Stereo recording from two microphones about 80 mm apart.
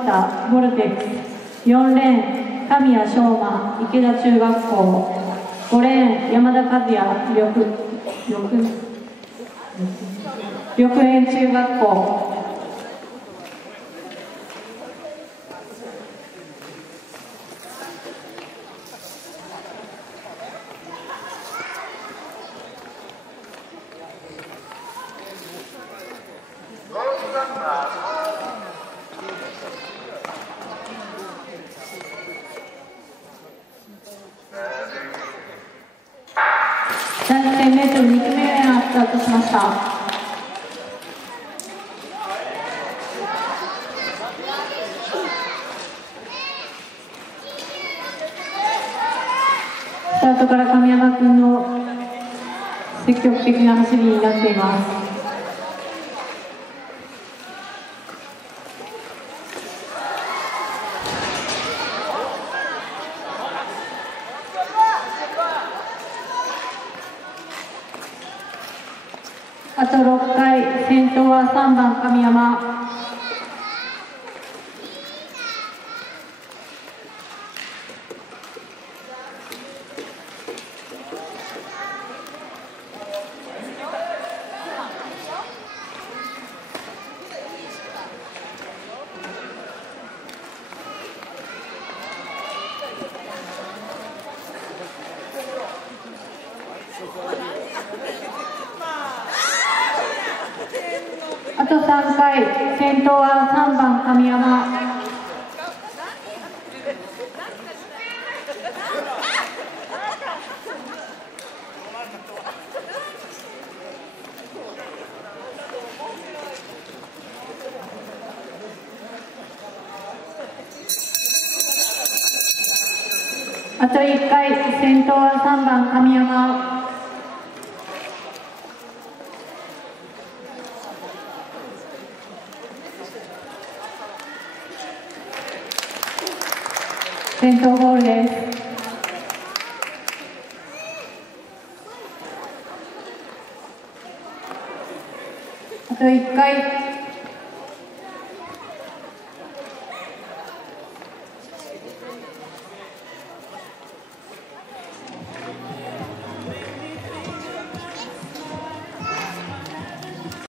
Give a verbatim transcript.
ボルテックス、よんレーン神谷翔馬池田中学校、ごレーン山田和也緑緑緑園中学校、さんぜんメートルに組目がスタートしました。スタートから神山君の積極的な走りになっています。あとろっかい、先頭はさんばん神山。あとさんかい、先頭はさんばん神山。あといっかい、先頭はさんばん神山。先頭ゴールです。あといっかい。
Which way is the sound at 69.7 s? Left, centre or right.
Centre.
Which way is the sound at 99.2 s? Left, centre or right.
Left.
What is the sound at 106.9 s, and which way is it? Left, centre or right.
Chatter, centre.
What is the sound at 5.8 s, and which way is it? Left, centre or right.
A woman's voice, centre.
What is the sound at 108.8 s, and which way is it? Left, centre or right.
Chatter, left.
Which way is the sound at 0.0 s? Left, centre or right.
Centre.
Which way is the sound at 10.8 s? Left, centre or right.
Centre.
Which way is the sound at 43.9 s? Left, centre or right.
Right.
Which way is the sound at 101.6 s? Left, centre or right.
Centre.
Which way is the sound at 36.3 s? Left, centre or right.
Centre.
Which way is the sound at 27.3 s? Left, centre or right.
Centre.